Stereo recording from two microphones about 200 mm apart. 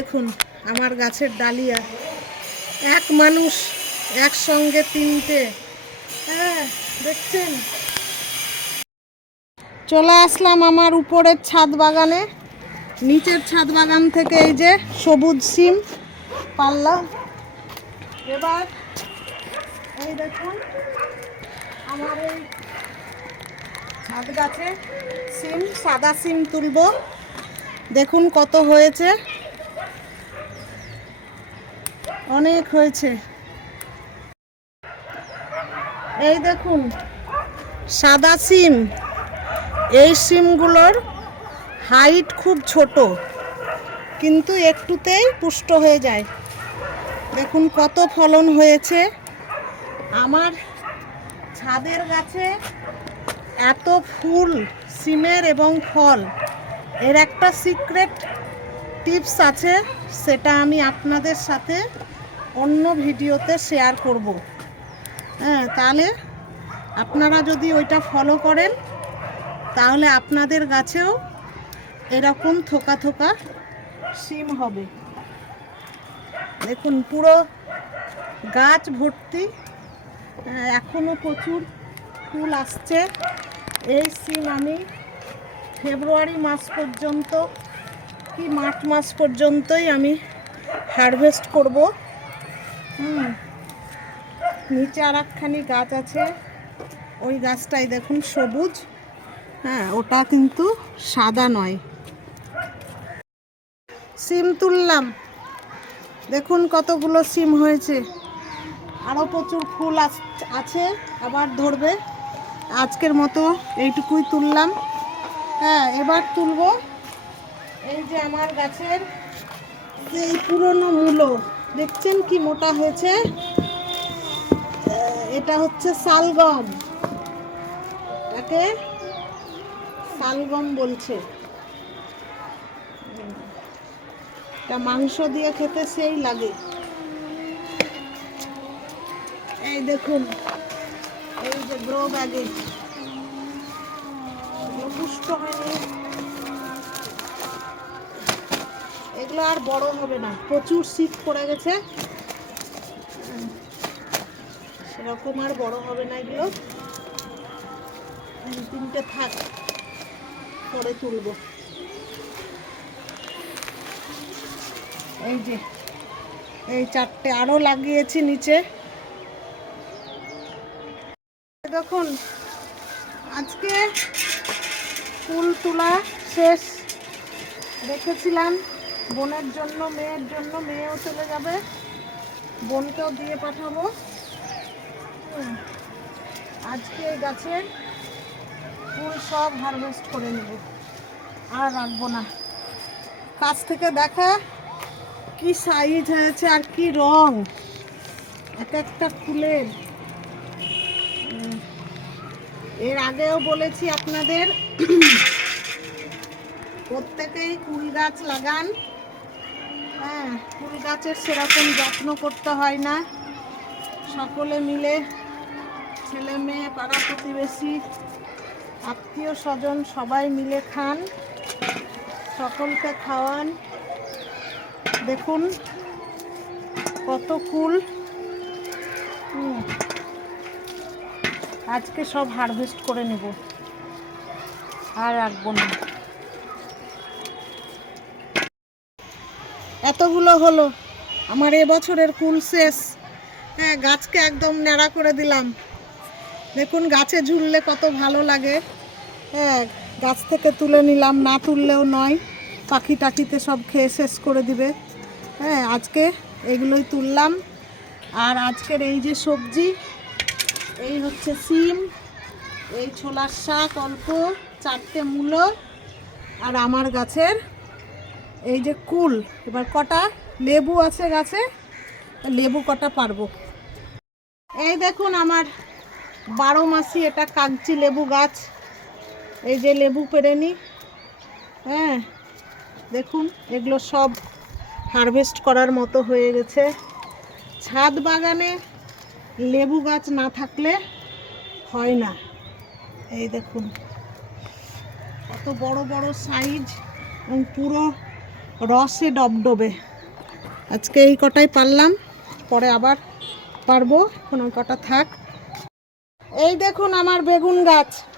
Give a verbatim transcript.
দেখুন আমার গাছের ডালিয়া, এক মানুষ একসঙ্গে তিনটে, হ্যাঁ দেখছেন। চলে আসলাম আমার উপরের ছাদ বাগানে। নিচের ছাদ বাগান থেকে এই যে সবুজ সিম পারলাম। এবার এই দেখুন আমার এই ছাদ গাছে সিম, সাদা সিম তুলব। দেখুন কত হয়েছে, অনেক হয়েছে। এই দেখুন সাদা সিম, এই সিমগুলোর হাইট খুব ছোট কিন্তু একটুতেই পুষ্ট হয়ে যায়। দেখুন কত ফলন হয়েছে। আমার ছাদের গাছে এত ফুল সিমের এবং ফল, এর একটা সিক্রেট টিপস আছে, সেটা আমি আপনাদের সাথে অন্য ভিডিওতে শেয়ার করব। হ্যাঁ, তাহলে আপনারা যদি ওইটা ফলো করেন তাহলে আপনাদের গাছেও এরকম থোকা থোকা সিম হবে। দেখুন পুরো গাছ ভর্তি, এখনো প্রচুর ফুল আসছে। এই সিম আমি ফেব্রুয়ারি মাস পর্যন্ত কি মার্চ মাস পর্যন্তই আমি হারভেস্ট করব। হুম নিচে আর একখানি গাছ আছে, ওই গাছটাই দেখুন সবুজ, হ্যাঁ ওটা কিন্তু সাদা নয়। সিম তুললাম, দেখুন কতগুলো সিম হয়েছে। আরও প্রচুর ফুল আছে, আবার ধরবে। আজকের মতো এইটুকুই তুললাম। হ্যাঁ এবার তুলব এই যে আমার গাছের এই পুরনো মূলো, দেখছেন কি মোটা হয়েছে। এটা হচ্ছে শালগম, এটাকে শালগম বলছে। এটা মাংস দিয়ে খেতে সেই লাগে। এই দেখুন এই যে গ্রো ব্যাগে পুষ্ট হয়নি, এগুলো আর বড় হবে না, প্রচুর শীত পড়ে গেছে, সেরকম আর বড় হবে না। এগুলো তিনটে থাক, পরে তুলব। এই যে এই চারটে আরও লাগিয়েছি নিচে। দেখুন আজকে ফুল তোলা শেষ, রেখেছিলাম বোনের জন্য, মেয়ের জন্য, মেয়েও চলে যাবে, বোনকেও দিয়ে পাঠাবো। আজকে গাছের ফুল সব হারভেস্ট করে নেব, আর রাখবো না। কাছ থেকে দেখা কি সাইজ হয়েছে আর কি রং এক একটা ফুলের। এর আগেও বলেছি আপনাদের প্রত্যেকেই ফুল গাছ লাগান। হ্যাঁ, ফুল গাছের সেরকম যত্ন করতে হয় না, সকলে মিলে ছেলে মেয়ে, পাড়া প্রতিবেশী, আত্মীয় স্বজন সবাই মিলে খান, সকলকে খাওয়ান। দেখুন কত ফুল আজকে সব হারভেস্ট করে নেব, আর রাখবো না। এতগুলো হলো আমার এবছরের ফুল শেষ। হ্যাঁ, গাছকে একদম ন্যাড়া করে দিলাম। দেখুন গাছে ঝুললে কত ভালো লাগে। হ্যাঁ, গাছ থেকে তুলে নিলাম, না তুললেও নয়, পাখি টাকিতে সব খেয়ে শেষ করে দিবে। হ্যাঁ, আজকে এগুলোই তুললাম। আর আজকের এই যে সবজি, এই হচ্ছে সিম, এই ছোলার শাক অল্প, চারটে মূলো, আর আমার গাছের এই যে কুল। এবার কটা লেবু আছে গাছে, লেবু কটা পারবো। এই দেখুন আমার বারো মাসি এটা কাগজি লেবু গাছ, এই যে লেবু পেরেনি। হ্যাঁ দেখুন এগুলো সব হারভেস্ট করার মতো হয়ে গেছে। ছাদ বাগানে লেবু গাছ না থাকলে হয় না। এই দেখুন কত বড় বড় সাইজ এবং পুরো রসে ডবডবে। আজকে এই কটাই পারলাম, পরে আবার পারবো, এখন ওই কটা থাক। এই দেখুন আমার বেগুন গাছ,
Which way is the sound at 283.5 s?
25° right (ahead or behind).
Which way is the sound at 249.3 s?
15° right (ahead or behind).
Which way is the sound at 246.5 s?
70° right (ahead or behind).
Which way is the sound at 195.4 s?
50° left (ahead or behind).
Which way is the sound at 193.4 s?
25° left (ahead or behind).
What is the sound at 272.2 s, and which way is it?
Speech, 20° right (ahead or behind).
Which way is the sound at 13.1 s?
55° left (ahead or behind).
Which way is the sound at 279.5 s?
30° right (ahead or behind).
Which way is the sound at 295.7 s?
45° right (ahead or behind).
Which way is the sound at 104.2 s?
10° right (ahead or behind).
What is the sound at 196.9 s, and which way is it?
A woman's voice, 25° left (ahead or behind).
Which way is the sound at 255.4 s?
15° right (ahead or behind).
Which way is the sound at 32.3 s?
65° right (ahead or behind).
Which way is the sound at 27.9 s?
50° right (ahead or behind).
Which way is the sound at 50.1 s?
65° right (ahead or behind).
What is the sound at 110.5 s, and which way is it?
A woman's voice, 30° left (ahead or behind).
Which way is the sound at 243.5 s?
65° right (ahead or behind).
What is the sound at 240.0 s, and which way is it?
Speech, 20° right (ahead or behind).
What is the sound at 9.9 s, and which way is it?
Speech, 30° left (ahead or behind).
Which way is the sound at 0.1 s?
65° right (ahead or behind).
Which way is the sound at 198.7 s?
30° left (ahead or behind).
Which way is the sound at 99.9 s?
20° right (ahead or behind).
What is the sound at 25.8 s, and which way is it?
A woman's voice, 40° right (ahead or behind).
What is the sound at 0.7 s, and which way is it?
Speech, 80° right.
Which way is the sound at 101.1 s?
30° right (ahead or behind).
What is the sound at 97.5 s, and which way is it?
A woman's voice, 60° right (ahead or behind).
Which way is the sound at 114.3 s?
20° right (ahead or behind).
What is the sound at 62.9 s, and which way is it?
Speech, 50° right (ahead or behind).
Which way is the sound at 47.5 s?
60° right (ahead or behind).